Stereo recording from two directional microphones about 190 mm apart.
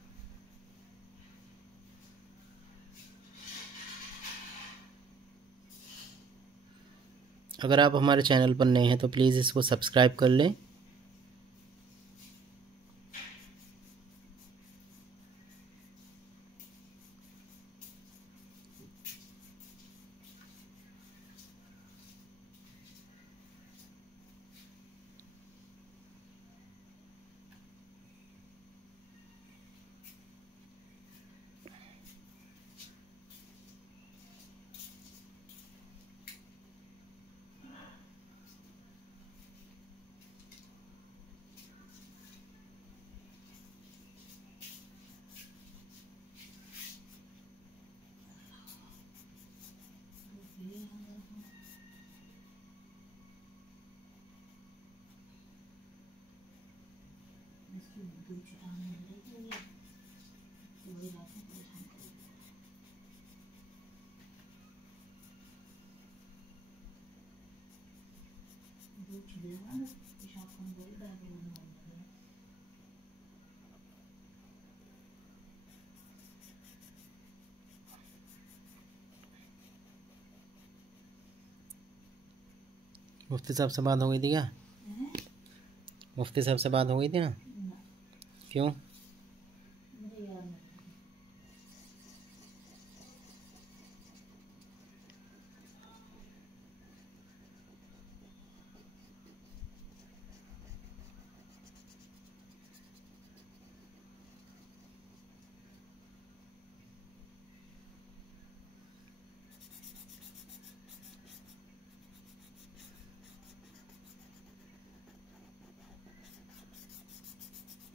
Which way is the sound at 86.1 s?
30° right (ahead or behind).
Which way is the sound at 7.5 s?
25° right (ahead or behind).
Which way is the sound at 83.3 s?
20° right (ahead or behind).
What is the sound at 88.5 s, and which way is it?
Speech, 30° right (ahead or behind).